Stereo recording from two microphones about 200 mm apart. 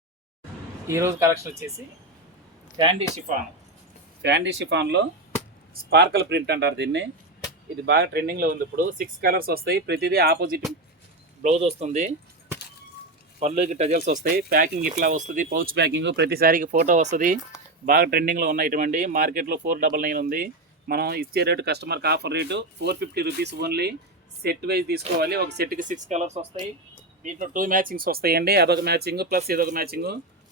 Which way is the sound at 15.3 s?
45° right (ahead or behind).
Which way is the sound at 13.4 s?
35° right (ahead or behind).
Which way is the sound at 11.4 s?
35° right (ahead or behind).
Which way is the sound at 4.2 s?
60° right (ahead or behind).